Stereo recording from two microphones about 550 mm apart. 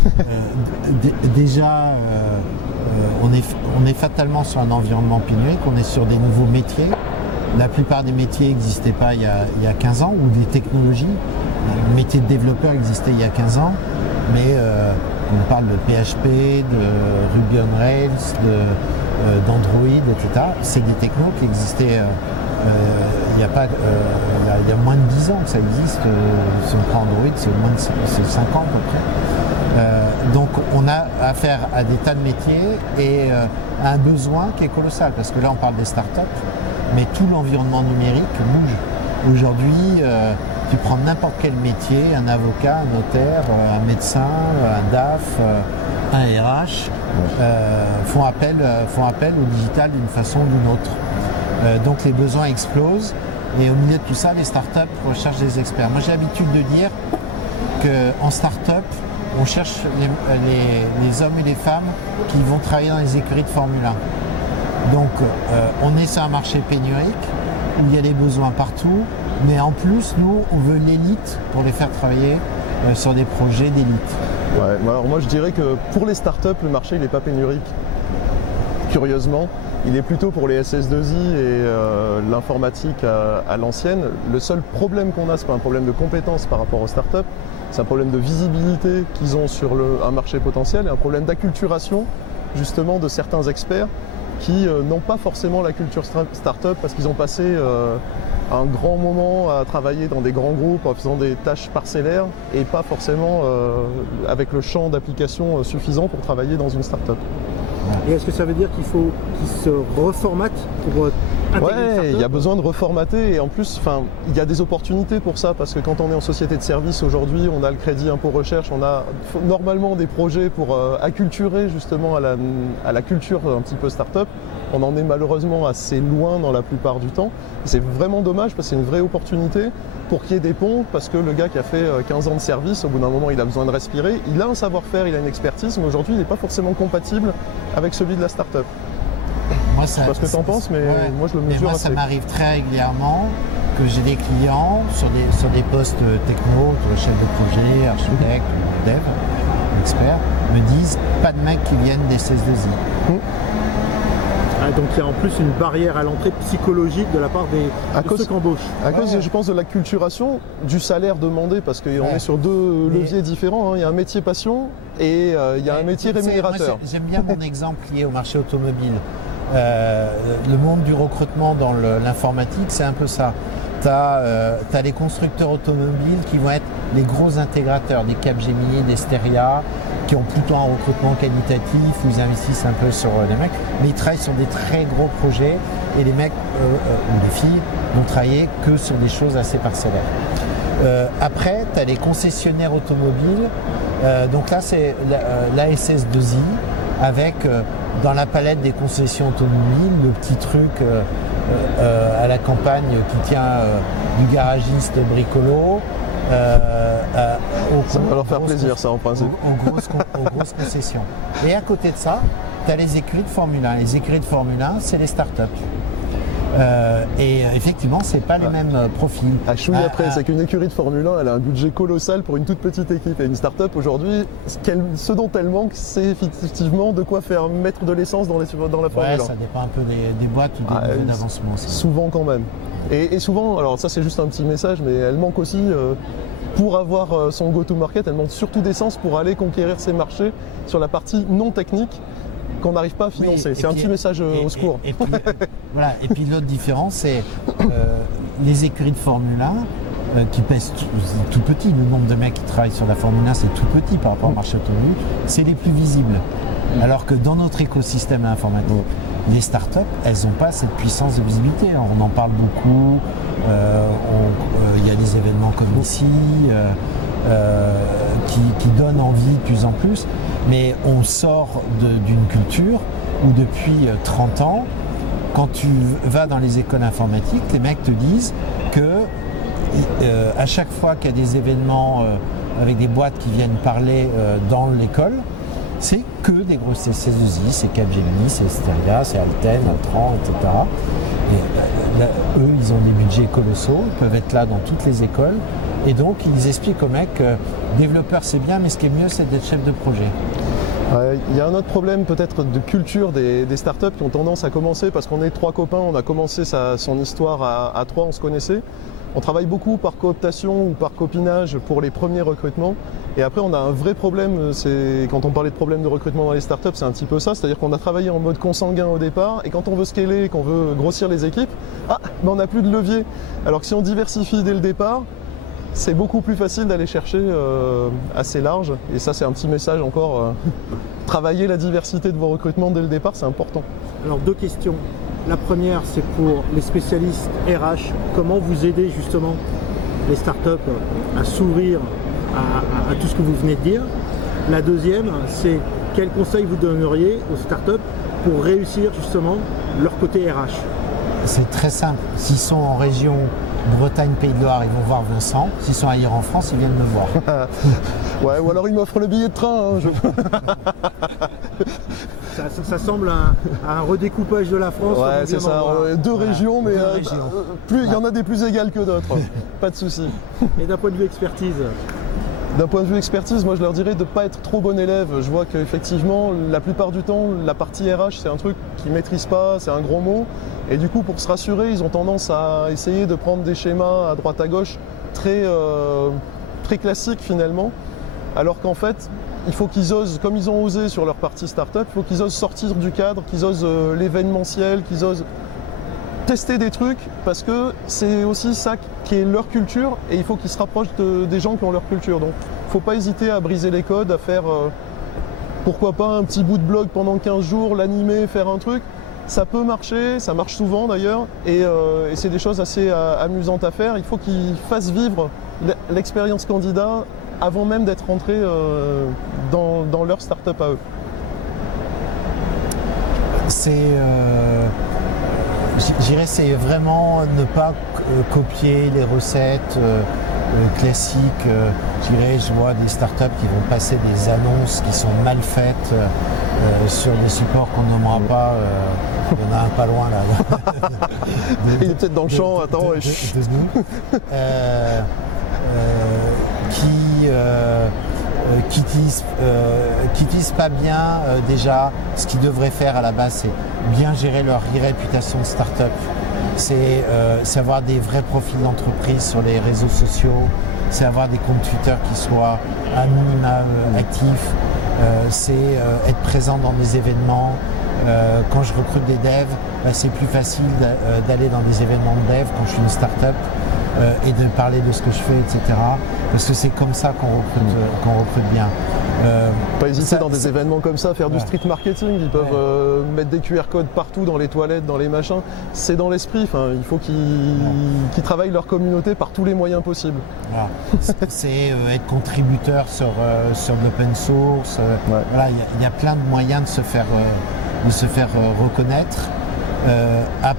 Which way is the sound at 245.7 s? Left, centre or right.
Right.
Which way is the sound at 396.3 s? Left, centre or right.
Left.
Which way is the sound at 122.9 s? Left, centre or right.
Left.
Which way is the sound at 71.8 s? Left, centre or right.
Right.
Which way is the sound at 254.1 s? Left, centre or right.
Right.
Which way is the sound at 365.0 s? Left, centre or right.
Left.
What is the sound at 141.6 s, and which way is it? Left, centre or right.
Speech, right.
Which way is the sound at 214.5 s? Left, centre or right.
Right.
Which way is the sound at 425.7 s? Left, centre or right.
Right.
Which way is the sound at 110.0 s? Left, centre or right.
Centre.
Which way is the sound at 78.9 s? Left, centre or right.
Left.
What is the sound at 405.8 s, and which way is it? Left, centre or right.
Speech, left.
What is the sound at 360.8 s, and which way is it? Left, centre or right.
Speech, left.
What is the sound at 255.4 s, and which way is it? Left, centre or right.
Speech, right.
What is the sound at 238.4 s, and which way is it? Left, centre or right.
Speech, left.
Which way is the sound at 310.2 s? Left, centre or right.
Left.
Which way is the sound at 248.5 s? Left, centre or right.
Right.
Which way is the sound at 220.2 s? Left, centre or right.
Left.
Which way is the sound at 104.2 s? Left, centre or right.
Left.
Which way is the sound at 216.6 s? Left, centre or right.
Right.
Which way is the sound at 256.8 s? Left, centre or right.
Right.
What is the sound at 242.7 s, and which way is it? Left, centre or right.
Speech, left.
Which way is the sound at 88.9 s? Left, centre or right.
Left.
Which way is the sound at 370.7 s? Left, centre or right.
Right.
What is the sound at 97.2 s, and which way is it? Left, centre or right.
Speech, left.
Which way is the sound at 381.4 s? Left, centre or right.
Left.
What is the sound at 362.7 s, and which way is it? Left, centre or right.
Speech, right.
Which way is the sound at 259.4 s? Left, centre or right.
Right.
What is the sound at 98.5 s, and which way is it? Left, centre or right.
Speech, left.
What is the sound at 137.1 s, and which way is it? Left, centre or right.
Speech, left.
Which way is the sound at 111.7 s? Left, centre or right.
Left.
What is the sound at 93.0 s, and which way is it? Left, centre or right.
Speech, left.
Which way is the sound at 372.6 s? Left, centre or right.
Left.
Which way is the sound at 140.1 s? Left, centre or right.
Left.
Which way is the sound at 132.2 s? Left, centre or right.
Left.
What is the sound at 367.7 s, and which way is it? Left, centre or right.
Speech, left.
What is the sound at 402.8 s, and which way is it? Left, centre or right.
Speech, left.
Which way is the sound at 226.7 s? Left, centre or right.
Left.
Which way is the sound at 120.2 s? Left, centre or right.
Left.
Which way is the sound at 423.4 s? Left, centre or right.
Right.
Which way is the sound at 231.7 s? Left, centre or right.
Left.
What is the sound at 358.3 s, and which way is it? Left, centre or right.
Speech, left.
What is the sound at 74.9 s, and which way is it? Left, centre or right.
Speech, left.